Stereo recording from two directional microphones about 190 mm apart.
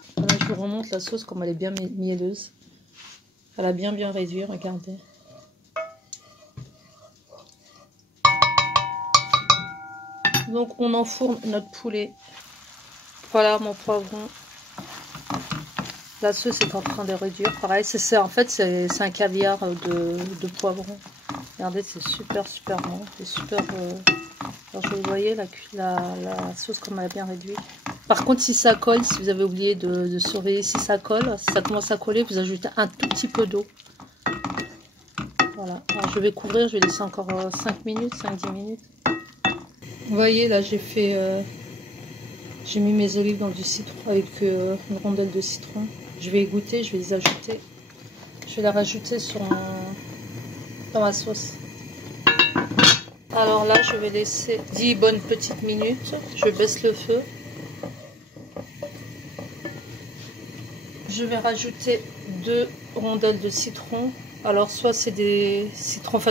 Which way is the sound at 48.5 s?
25° right (ahead or behind).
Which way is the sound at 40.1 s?
35° right (ahead or behind).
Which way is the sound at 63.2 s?
35° right (ahead or behind).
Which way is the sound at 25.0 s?
10° right (ahead or behind).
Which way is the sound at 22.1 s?
10° right (ahead or behind).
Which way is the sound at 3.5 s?
35° right (ahead or behind).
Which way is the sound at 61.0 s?
60° right (ahead or behind).